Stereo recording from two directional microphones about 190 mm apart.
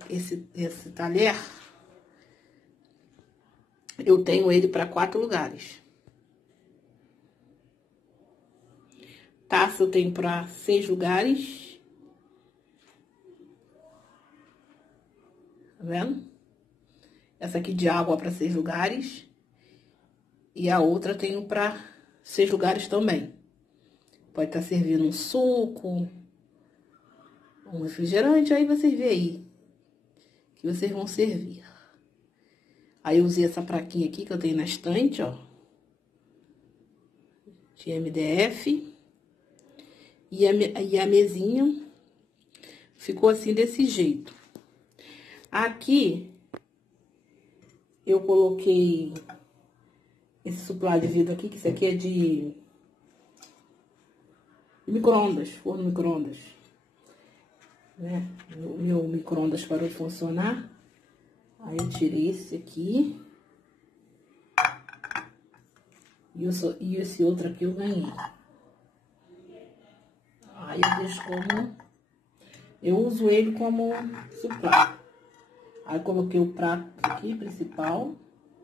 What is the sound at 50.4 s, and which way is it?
Speech, 25° right (ahead or behind).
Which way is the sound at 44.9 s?
Centre (ahead or behind).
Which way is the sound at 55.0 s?
20° right (ahead or behind).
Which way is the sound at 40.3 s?
5° right (ahead or behind).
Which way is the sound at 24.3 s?
Centre (ahead or behind).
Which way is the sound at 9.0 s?
Centre (ahead or behind).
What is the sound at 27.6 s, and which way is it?
Speech, 5° right (ahead or behind).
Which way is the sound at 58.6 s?
25° right (ahead or behind).